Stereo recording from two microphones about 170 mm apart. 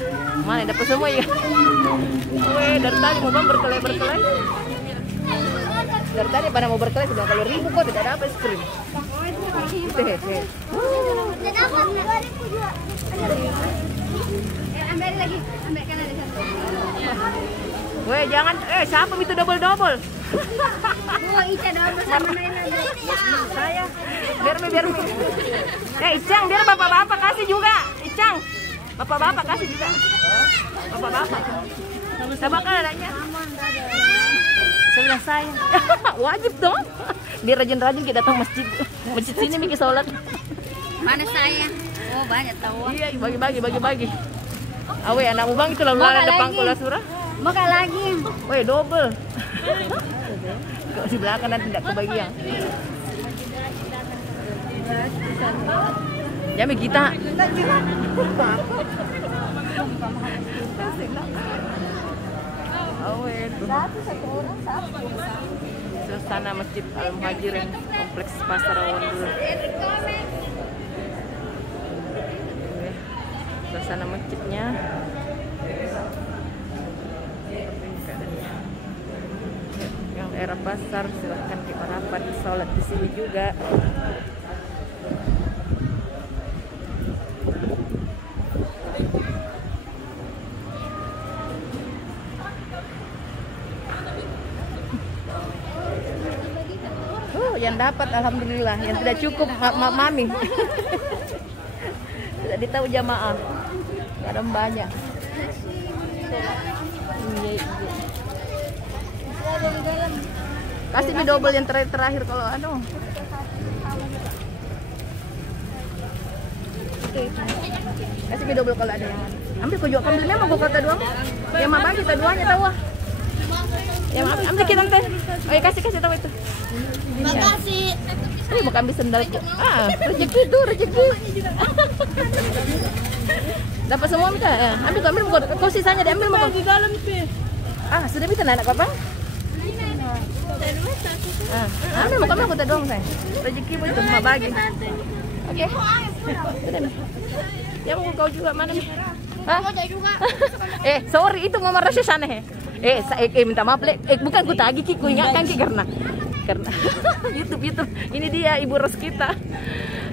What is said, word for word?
Mana dapat semua ya? Weh, dari tadi mau bang berkelahi-berkelahi. Dari tadi pada mau berkelahi sudah kalau ribu kok tidak dapat es krim. Hehehe. Ambil lagi, ambil kan ada satu. Weh, jangan, eh siapa itu double-double? Oh, Ica double sama Naila. Saya. Biar mi, biar mi. Eh, Icang, biar bapak-bapak kasih juga. Icang. Bapak-bapak kasih juga. Bapak-bapak. Sama kan adanya. Sebelah saya. Wajib dong. Biar rajin-rajin kita datang masjid. Masjid sini mikir sholat. Mana saya? Oh, banyak tahu. Iya, bagi-bagi, bagi-bagi. Awe, anak ubang itu lalu ada pangkulah surah. Makan lagi. Woi, double. Kalau di belakang nanti tidak kebagian. Jami kita. Awe, satu satu orang satu. Suasana Masjid Al-Muhajirin Kompleks Pasar Wondur. Suasana masjidnya. Yang daerah pasar silahkan kita rapat sholat di sini juga. Oh, yang dapat alhamdulillah, yang tidak cukup ma ma mami. Tidak ditahu jamaah. Ada banyak. Iya, iya. Kasih mi double yang terakhir terakhir kalau anu. Kasih mi double kalau ada yang anu. Ambil kau juga ambilnya mau kata dua. Ya mama kita duanya tahu ah. Ya ambil, ambil kita teh. Oh ya kasih kasih tahu itu. Makasih. Ini mau ambil sendal. Ah, rezeki itu rezeki. Dapat semua minta ya. Ambil ambil mau kau sisanya diambil mau. Di dalam sih. Ah, sudah minta anak apa? Ah, ambil mau kamu kita doang saya. Rezeki itu cuma bagi. Oke. Sudah. Ya mau kau juga mana nih? Hah? juga. Eh, sorry itu mama rasa sana he. Eh, saya eh, minta maaf le. Eh, bukan ku tagih ki, ku ingatkan ki karena karena YouTube YouTube. Ini dia Ibu Ros kita.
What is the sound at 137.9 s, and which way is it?
Speech, 20° left (ahead or behind).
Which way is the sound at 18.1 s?
15° left (ahead or behind).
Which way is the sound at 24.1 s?
10° left (ahead or behind).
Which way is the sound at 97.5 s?
20° left (ahead or behind).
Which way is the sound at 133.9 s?
25° left (ahead or behind).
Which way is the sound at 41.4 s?
70° right (ahead or behind).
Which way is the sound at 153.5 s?
15° left (ahead or behind).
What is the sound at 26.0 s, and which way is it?
Speech, 10° left (ahead or behind).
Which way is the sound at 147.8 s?
35° left (ahead or behind).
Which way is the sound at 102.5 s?
10° left (ahead or behind).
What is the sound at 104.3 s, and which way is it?
Speech, 15° left (ahead or behind).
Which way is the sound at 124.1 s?
25° left (ahead or behind).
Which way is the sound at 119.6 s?
20° left (ahead or behind).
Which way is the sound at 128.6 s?
25° left (ahead or behind).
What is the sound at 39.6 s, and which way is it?
Speech, 15° left (ahead or behind).